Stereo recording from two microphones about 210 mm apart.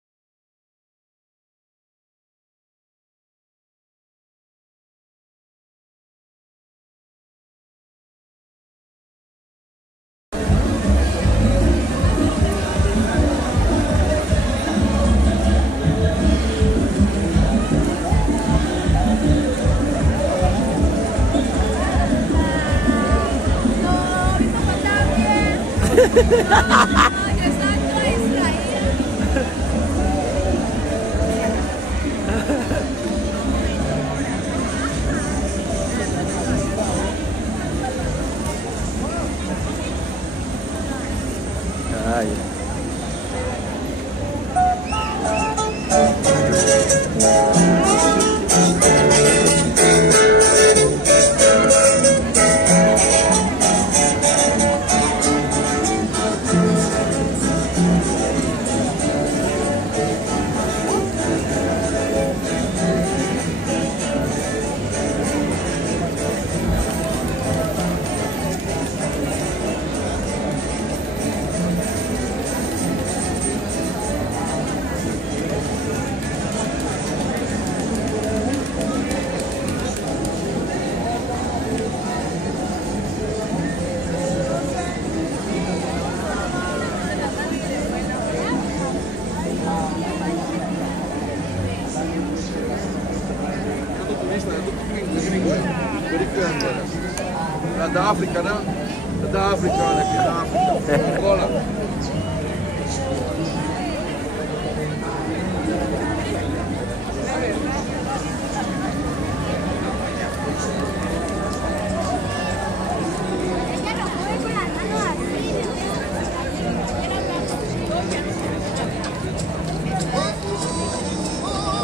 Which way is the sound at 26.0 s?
10° right (ahead or behind).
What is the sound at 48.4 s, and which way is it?
Music, 40° right (ahead or behind).